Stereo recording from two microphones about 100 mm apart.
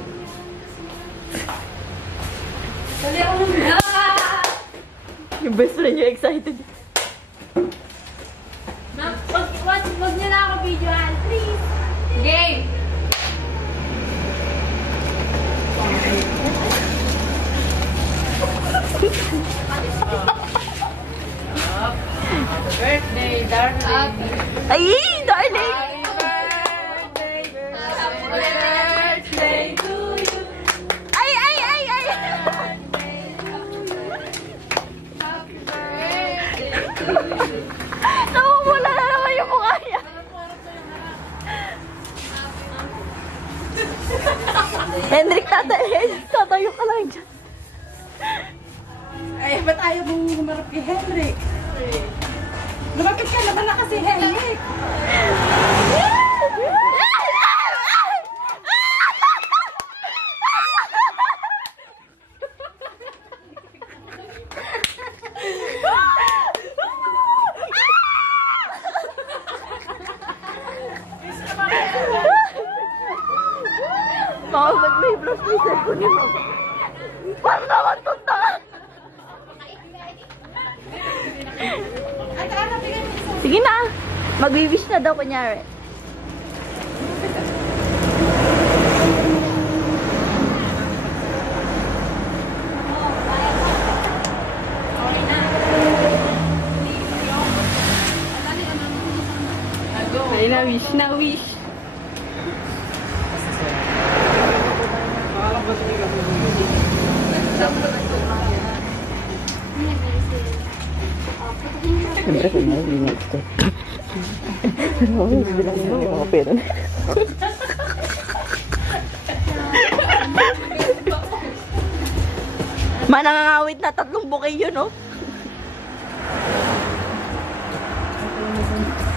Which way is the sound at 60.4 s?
20° right (ahead or behind).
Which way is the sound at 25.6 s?
20° left (ahead or behind).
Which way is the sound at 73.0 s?
20° right (ahead or behind).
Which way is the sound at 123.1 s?
5° right (ahead or behind).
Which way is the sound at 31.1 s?
15° right (ahead or behind).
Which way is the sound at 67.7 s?
20° left (ahead or behind).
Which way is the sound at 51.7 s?
20° right (ahead or behind).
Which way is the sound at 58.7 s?
20° right (ahead or behind).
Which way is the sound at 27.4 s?
20° right (ahead or behind).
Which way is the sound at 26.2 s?
20° left (ahead or behind).